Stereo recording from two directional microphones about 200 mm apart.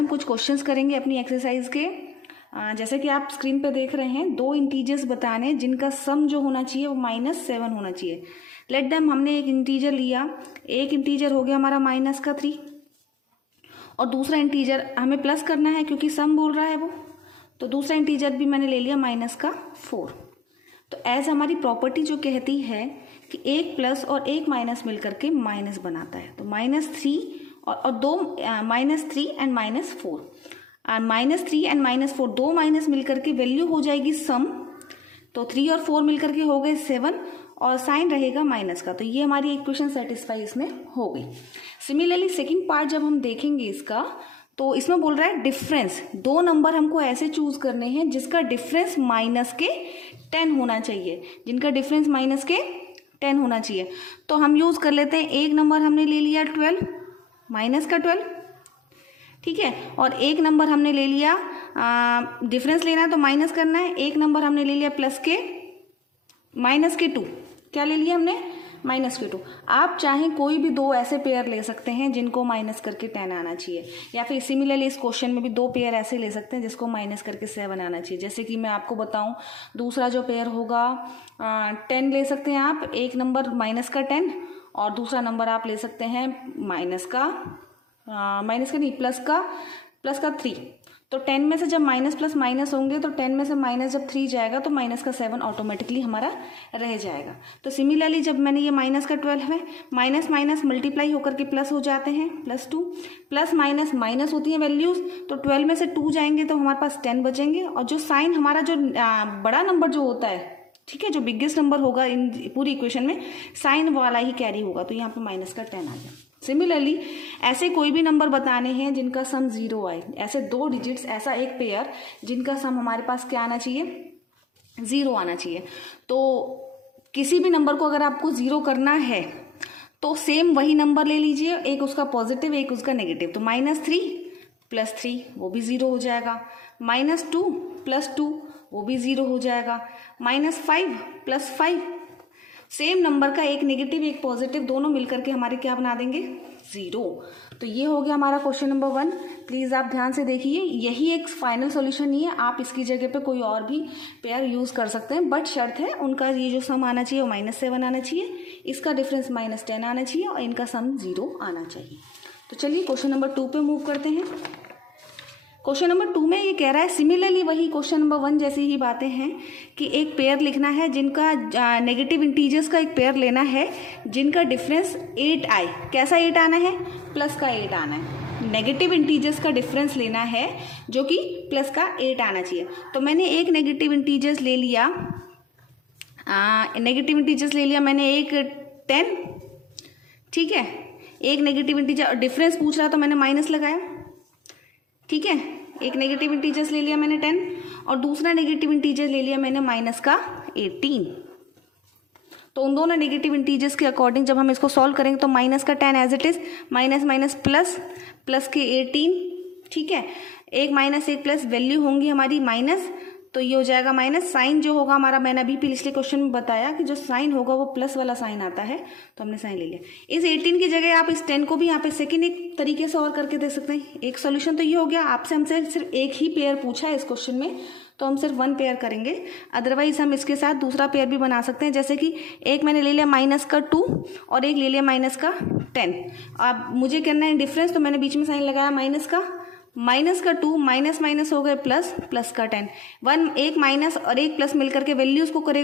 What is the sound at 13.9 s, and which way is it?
A woman's voice, 40° left (ahead or behind).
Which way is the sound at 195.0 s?
40° left (ahead or behind).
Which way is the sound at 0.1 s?
45° left (ahead or behind).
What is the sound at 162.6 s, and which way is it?
A woman's voice, 15° left (ahead or behind).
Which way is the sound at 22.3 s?
40° left (ahead or behind).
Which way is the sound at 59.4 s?
35° left (ahead or behind).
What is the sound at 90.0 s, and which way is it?
A woman's voice, 25° left (ahead or behind).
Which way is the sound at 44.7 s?
40° left (ahead or behind).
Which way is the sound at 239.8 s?
40° left (ahead or behind).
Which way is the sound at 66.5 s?
40° left (ahead or behind).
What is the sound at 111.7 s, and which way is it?
A woman's voice, 40° left (ahead or behind).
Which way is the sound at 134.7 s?
40° left (ahead or behind).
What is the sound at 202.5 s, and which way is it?
A woman's voice, 25° left (ahead or behind).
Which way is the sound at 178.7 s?
30° left (ahead or behind).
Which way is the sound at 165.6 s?
30° left (ahead or behind).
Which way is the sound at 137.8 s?
30° left (ahead or behind).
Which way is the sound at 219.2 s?
40° left (ahead or behind).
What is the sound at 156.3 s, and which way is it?
A woman's voice, 35° left (ahead or behind).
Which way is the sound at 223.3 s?
35° left (ahead or behind).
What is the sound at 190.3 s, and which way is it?
A woman's voice, 40° left (ahead or behind).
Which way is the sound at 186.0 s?
45° left (ahead or behind).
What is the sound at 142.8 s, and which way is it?
A woman's voice, 35° left (ahead or behind).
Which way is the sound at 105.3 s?
40° left (ahead or behind).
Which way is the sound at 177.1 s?
25° left (ahead or behind).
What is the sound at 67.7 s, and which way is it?
Speech, 25° left (ahead or behind).